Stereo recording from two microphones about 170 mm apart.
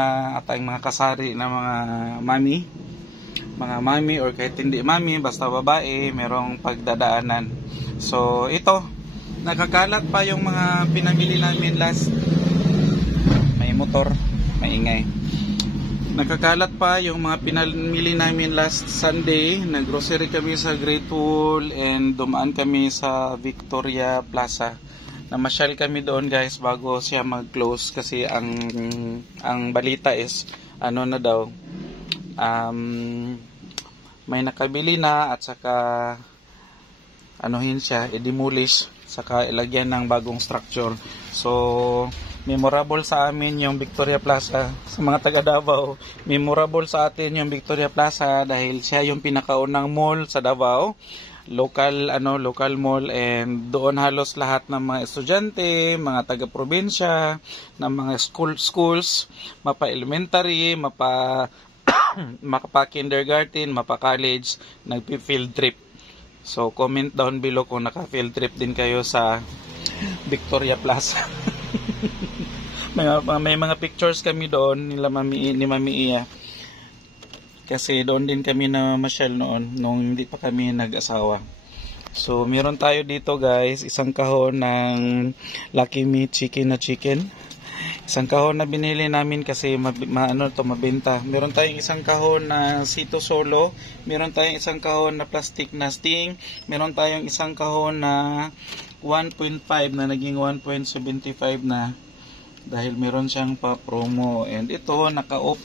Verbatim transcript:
at ang mga kasari na mga mami, mga mami or kahit hindi mami, basta babae, merong pagdadaanan. So ito, nakakalat pa yung mga pinamili namin last. May motor, maingay. Nakakalat pa yung mga pinamili namin last Sunday. Naggrocery kami sa Great Wall and dumaan kami sa Victoria Plaza. Namasyal kami doon guys bago siya mag-close kasi ang ang balita is ano na daw, um, may nakabili na at saka anuhin siya, i-demolish saka ilagyan ng bagong structure. So memorable sa amin yung Victoria Plaza. Sa mga taga Davao, memorable sa atin yung Victoria Plaza dahil siya yung pinakaunang mall sa Davao. Local ano local mall, and doon halos lahat ng mga estudyante, mga taga-probinsya, ng mga school schools, mapa elementary, mapa mapa kindergarten, mapa college, nagpi-field trip. So comment down below kung naka-field trip din kayo sa Victoria Plaza. may, may mga pictures kami doon nila Mami, ni Mami Iya. Kasi doon din kami na masyal noon nung hindi pa kami nag-asawa. So meron tayo dito guys, isang kahon ng Lucky Me chicken na chicken. Isang kahon na binili namin kasi ma, ma, ano to, mabenta. Meron tayong isang kahon na Sito Solo. Meron tayong isang kahon na plastic na Sting. Meron tayong isang kahon na one point five na naging one point seven five na. Dahil meron siyang pa-promo. And ito, naka-open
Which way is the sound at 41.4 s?
15° left (ahead or behind).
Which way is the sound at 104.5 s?
50° left (ahead or behind).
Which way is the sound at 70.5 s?
25° left (ahead or behind).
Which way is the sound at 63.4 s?
30° left (ahead or behind).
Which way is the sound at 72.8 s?
25° left (ahead or behind).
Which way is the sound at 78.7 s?
70° left (ahead or behind).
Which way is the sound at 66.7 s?
30° left (ahead or behind).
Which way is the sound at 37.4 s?
20° left (ahead or behind).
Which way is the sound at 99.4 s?
25° left (ahead or behind).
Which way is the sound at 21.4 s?
25° left (ahead or behind).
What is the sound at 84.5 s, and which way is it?
A man's voice, 40° left (ahead or behind).